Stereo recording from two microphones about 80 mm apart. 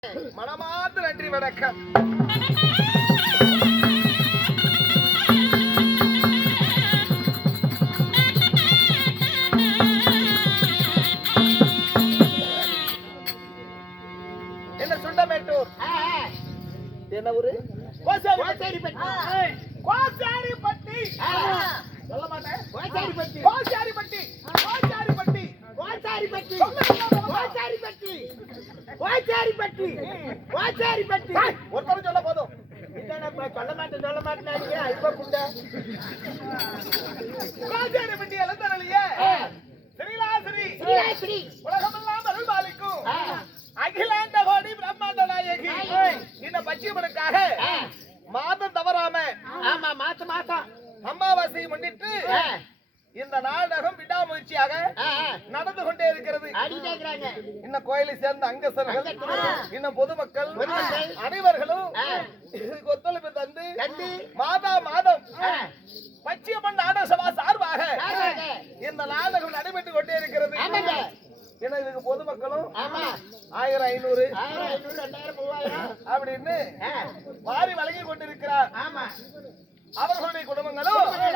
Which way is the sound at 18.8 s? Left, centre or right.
Centre.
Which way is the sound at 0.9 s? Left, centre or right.
Centre.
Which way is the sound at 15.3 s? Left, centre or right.
Centre.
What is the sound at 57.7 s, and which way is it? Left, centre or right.
A man's voice, right.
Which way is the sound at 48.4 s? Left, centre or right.
Centre.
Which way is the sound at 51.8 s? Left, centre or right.
Centre.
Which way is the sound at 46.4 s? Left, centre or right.
Centre.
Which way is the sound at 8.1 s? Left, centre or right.
Left.